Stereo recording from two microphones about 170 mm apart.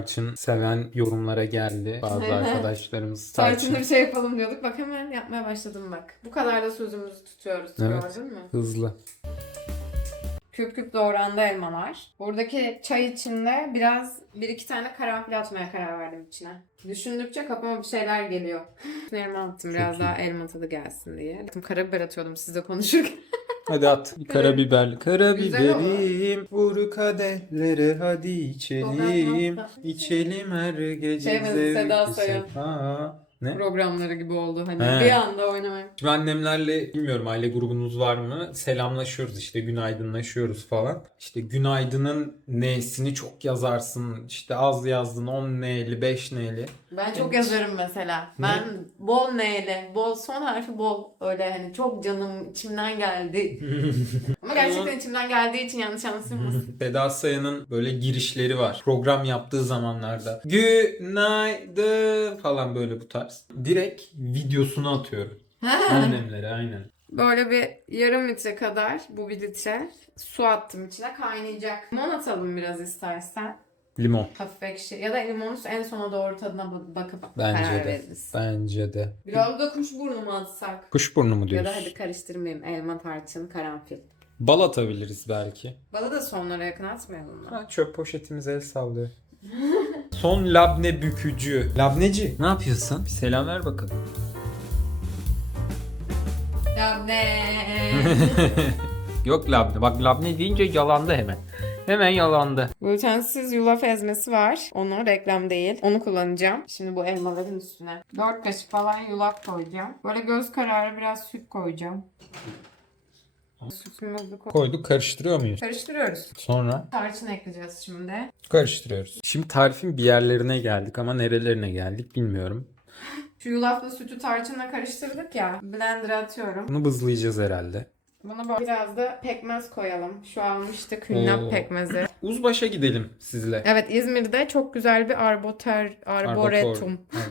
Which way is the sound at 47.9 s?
Centre (ahead or behind).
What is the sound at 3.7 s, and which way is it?
A woman's voice, 40° left (ahead or behind).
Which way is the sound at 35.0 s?
45° left (ahead or behind).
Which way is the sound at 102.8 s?
40° left (ahead or behind).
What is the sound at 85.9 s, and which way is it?
Speech, 65° left (ahead or behind).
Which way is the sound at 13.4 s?
60° left (ahead or behind).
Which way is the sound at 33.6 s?
75° left (ahead or behind).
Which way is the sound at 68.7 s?
75° left (ahead or behind).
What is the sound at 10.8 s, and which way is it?
Speech, 40° left (ahead or behind).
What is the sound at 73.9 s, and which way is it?
A woman's voice, 20° left (ahead or behind).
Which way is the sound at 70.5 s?
65° left (ahead or behind).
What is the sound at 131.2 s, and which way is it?
Speech, 80° left.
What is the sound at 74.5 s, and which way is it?
Speech, 5° left (ahead or behind).